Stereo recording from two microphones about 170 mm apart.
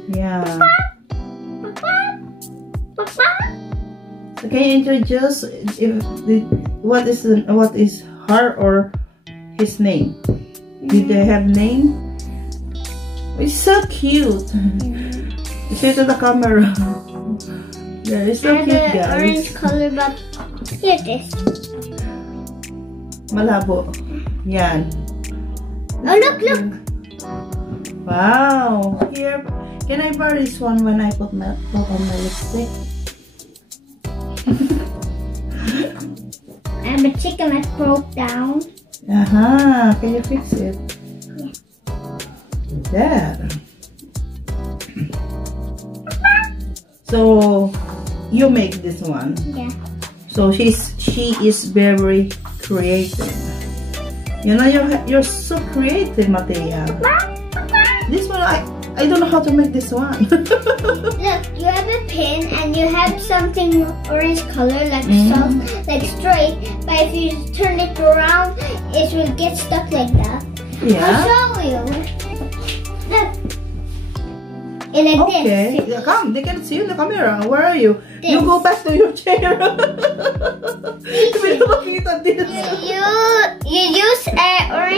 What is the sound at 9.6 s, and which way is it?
Speech, centre (ahead or behind).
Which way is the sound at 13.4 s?
15° right (ahead or behind).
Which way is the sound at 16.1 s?
Centre (ahead or behind).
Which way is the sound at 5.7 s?
Centre (ahead or behind).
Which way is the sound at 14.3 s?
Centre (ahead or behind).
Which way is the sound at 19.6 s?
Centre (ahead or behind).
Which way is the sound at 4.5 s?
10° right (ahead or behind).